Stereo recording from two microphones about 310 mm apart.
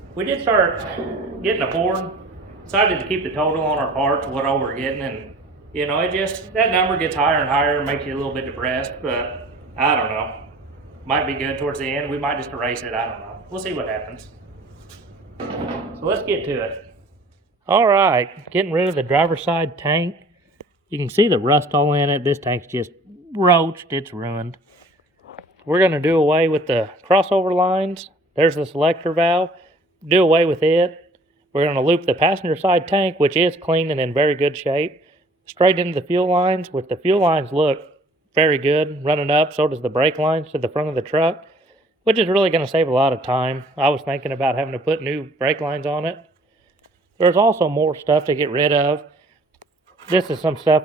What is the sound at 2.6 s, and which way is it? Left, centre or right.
A man's voice, centre.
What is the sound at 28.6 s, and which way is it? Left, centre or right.
Speech, centre.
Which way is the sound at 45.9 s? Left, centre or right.
Centre.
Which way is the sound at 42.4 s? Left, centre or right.
Centre.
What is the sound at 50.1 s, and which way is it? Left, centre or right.
Speech, centre.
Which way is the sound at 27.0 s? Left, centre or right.
Centre.